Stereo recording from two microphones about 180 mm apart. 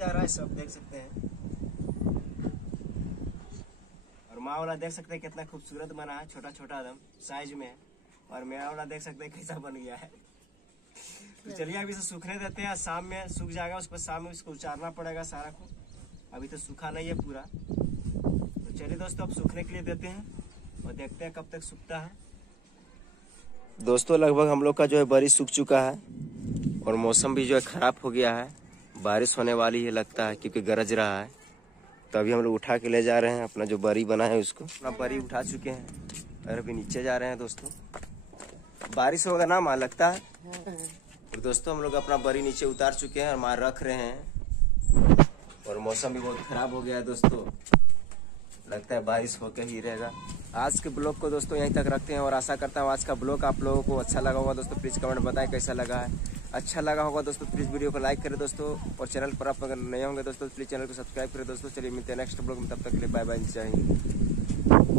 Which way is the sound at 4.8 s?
15° left (ahead or behind).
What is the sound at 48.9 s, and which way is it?
Speech, 10° left (ahead or behind).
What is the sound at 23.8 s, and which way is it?
Speech, centre (ahead or behind).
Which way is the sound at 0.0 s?
5° left (ahead or behind).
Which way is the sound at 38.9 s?
15° left (ahead or behind).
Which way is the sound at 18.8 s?
Centre (ahead or behind).